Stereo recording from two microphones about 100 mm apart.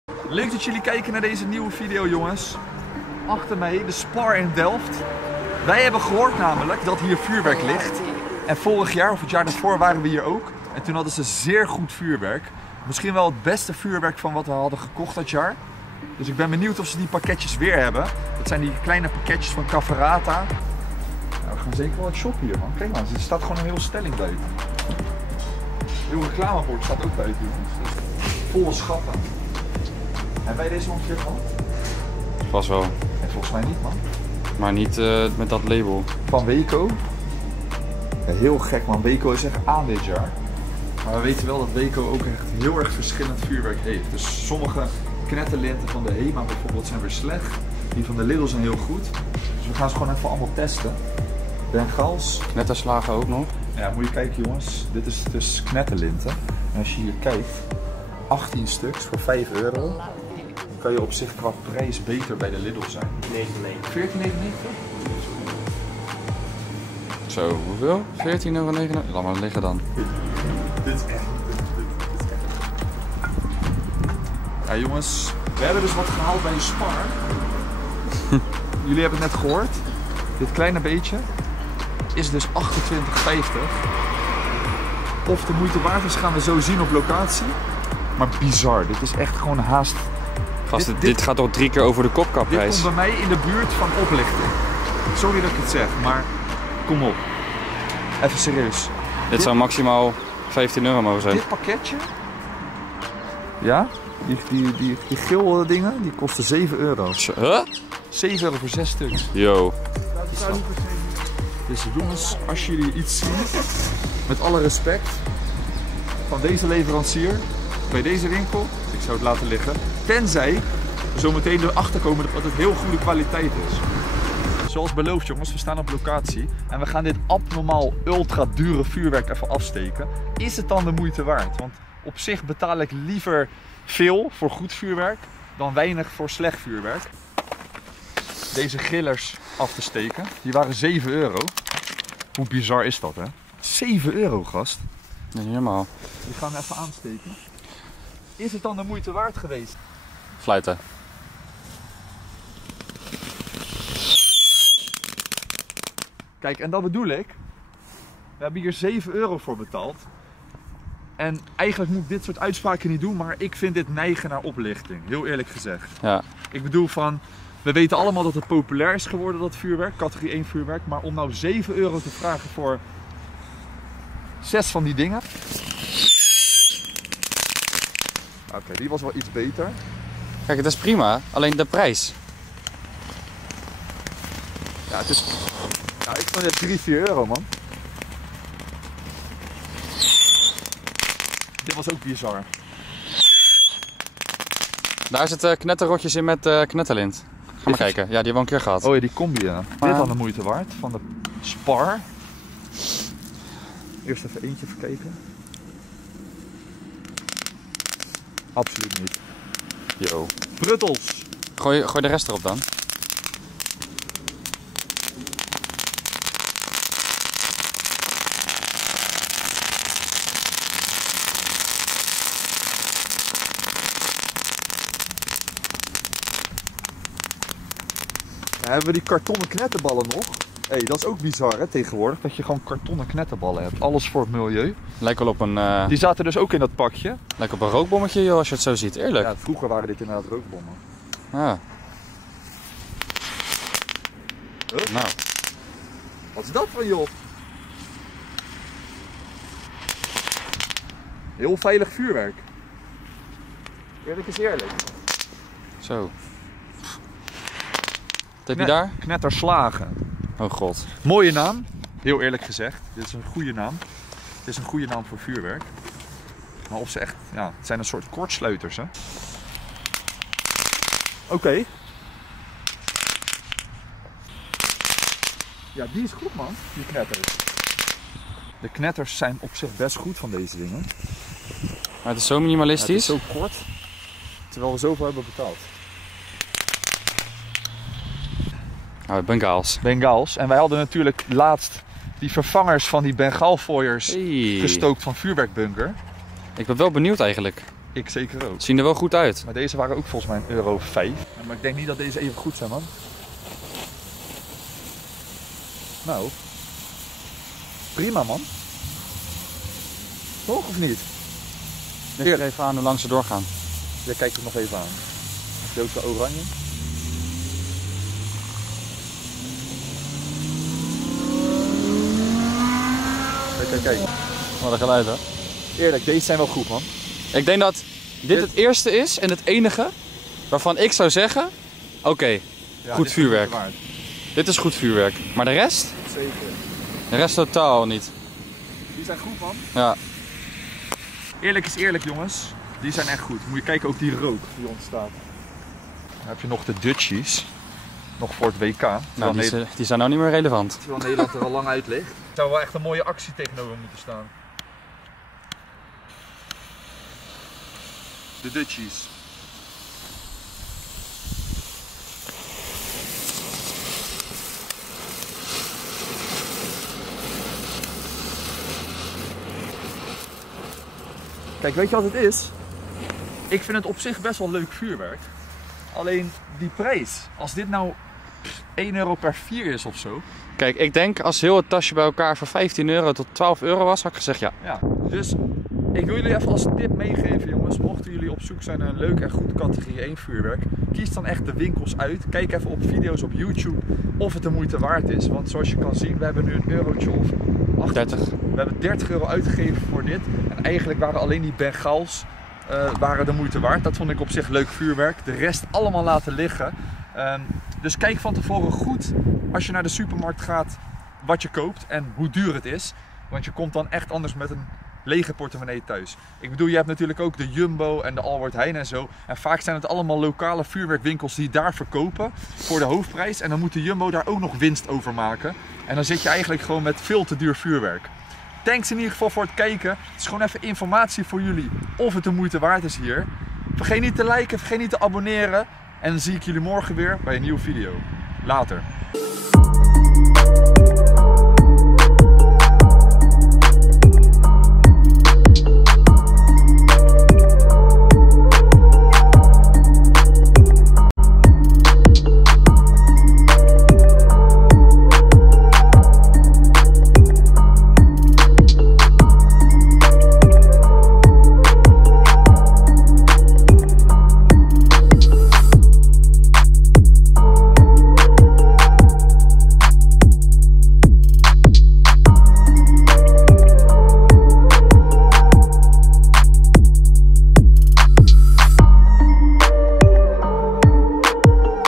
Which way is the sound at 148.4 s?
5° left (ahead or behind).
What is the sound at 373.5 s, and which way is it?
Speech, 10° right (ahead or behind).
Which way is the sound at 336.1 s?
25° right (ahead or behind).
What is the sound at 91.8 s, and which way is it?
Speech, centre (ahead or behind).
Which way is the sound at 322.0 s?
35° right (ahead or behind).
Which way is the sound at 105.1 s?
30° right (ahead or behind).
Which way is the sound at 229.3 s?
20° right (ahead or behind).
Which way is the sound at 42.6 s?
Centre (ahead or behind).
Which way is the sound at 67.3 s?
5° right (ahead or behind).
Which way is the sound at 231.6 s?
30° left (ahead or behind).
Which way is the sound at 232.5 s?
5° left (ahead or behind).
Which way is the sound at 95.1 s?
Centre (ahead or behind).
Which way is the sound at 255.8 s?
5° right (ahead or behind).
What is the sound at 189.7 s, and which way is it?
Fireworks, centre (ahead or behind).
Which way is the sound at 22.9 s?
Centre (ahead or behind).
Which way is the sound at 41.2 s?
20° right (ahead or behind).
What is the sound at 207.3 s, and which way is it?
Static, centre (ahead or behind).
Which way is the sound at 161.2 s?
Centre (ahead or behind).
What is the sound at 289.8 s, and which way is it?
Speech, 10° right (ahead or behind).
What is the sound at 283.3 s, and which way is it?
Speech, 25° right (ahead or behind).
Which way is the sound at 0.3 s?
Centre (ahead or behind).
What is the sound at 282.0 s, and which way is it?
Speech, 5° left (ahead or behind).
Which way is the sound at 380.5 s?
15° right (ahead or behind).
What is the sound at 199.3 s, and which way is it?
Speech, 10° left (ahead or behind).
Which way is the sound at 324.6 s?
5° right (ahead or behind).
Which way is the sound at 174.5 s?
Centre (ahead or behind).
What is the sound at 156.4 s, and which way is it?
Speech, 25° left (ahead or behind).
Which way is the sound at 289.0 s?
Centre (ahead or behind).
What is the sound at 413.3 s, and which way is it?
Speech, centre (ahead or behind).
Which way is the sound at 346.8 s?
5° right (ahead or behind).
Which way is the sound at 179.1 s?
30° left (ahead or behind).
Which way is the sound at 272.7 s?
Centre (ahead or behind).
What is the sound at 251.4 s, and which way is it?
Speech, 30° left (ahead or behind).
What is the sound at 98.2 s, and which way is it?
Speech, 5° right (ahead or behind).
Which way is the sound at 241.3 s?
5° right (ahead or behind).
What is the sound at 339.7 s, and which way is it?
Speech, 5° right (ahead or behind).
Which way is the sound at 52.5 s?
5° right (ahead or behind).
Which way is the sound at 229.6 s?
Centre (ahead or behind).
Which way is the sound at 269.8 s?
Centre (ahead or behind).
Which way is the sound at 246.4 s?
30° left (ahead or behind).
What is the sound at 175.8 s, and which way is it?
Fireworks, centre (ahead or behind).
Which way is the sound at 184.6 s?
5° right (ahead or behind).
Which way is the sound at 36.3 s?
20° right (ahead or behind).